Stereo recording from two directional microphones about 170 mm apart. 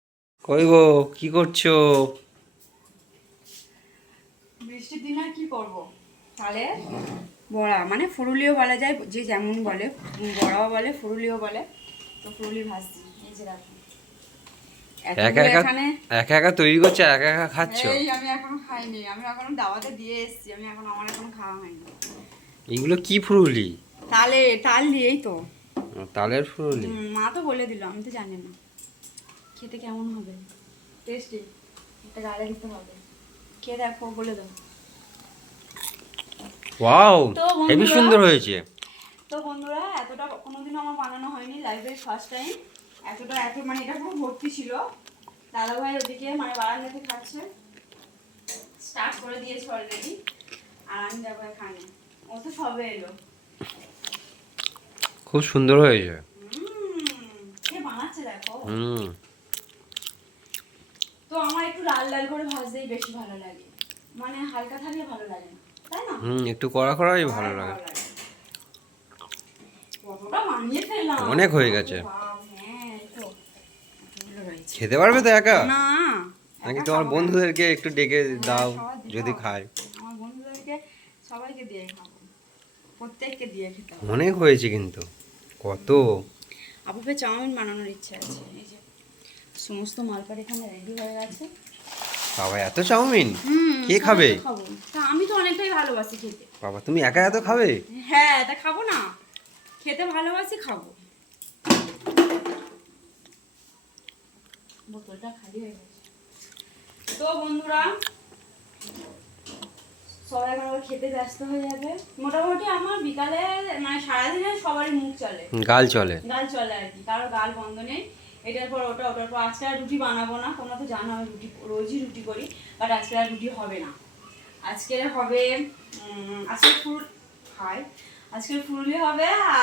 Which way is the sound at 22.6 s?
Centre (ahead or behind).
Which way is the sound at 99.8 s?
90° left.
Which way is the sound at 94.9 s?
70° left (ahead or behind).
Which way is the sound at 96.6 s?
5° left (ahead or behind).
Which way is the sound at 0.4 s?
Centre (ahead or behind).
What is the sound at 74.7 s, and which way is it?
Speech, centre (ahead or behind).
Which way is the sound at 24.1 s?
90° left.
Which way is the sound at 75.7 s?
90° left.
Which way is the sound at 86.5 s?
70° left (ahead or behind).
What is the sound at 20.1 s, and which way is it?
Speech, 70° left (ahead or behind).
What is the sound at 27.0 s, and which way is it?
A woman's voice, 85° left.